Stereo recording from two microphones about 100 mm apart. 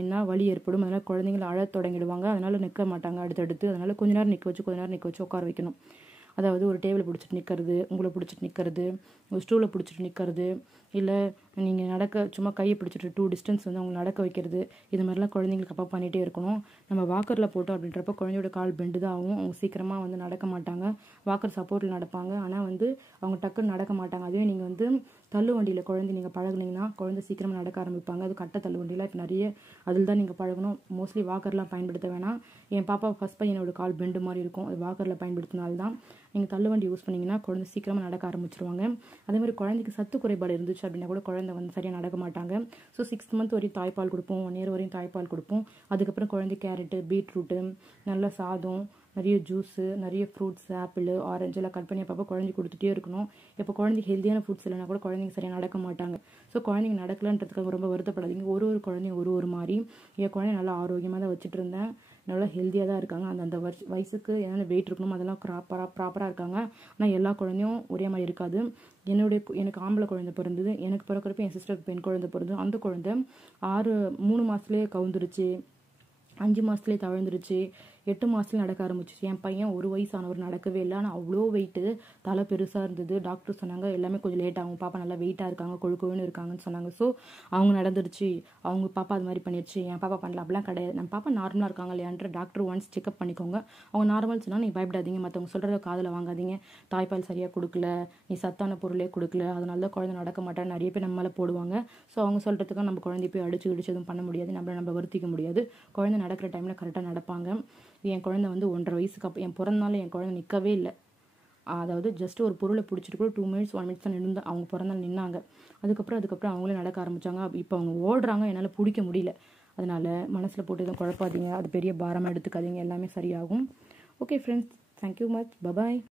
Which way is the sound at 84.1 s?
15° right (ahead or behind).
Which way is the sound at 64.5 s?
20° right (ahead or behind).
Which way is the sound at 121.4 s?
30° right (ahead or behind).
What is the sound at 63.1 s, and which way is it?
Speech, 25° right (ahead or behind).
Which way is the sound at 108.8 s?
15° right (ahead or behind).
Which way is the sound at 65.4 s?
30° right (ahead or behind).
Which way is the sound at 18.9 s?
20° right (ahead or behind).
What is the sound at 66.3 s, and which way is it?
A woman's voice, 15° right (ahead or behind).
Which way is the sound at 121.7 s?
15° right (ahead or behind).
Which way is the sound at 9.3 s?
Centre (ahead or behind).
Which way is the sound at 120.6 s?
5° right (ahead or behind).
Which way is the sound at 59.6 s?
15° right (ahead or behind).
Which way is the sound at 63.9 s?
35° right (ahead or behind).